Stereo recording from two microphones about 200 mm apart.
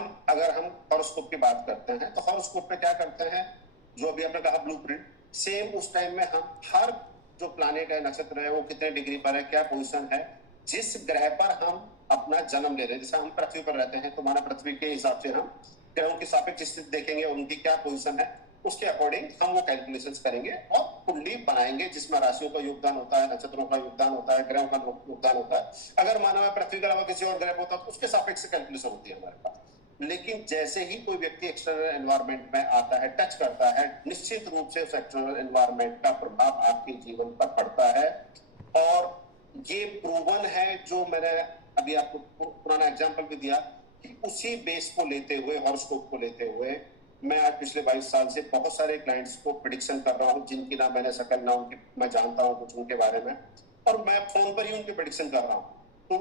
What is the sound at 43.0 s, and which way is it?
A man's voice, 45° right (ahead or behind).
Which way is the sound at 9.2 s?
45° right (ahead or behind).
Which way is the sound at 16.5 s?
45° left (ahead or behind).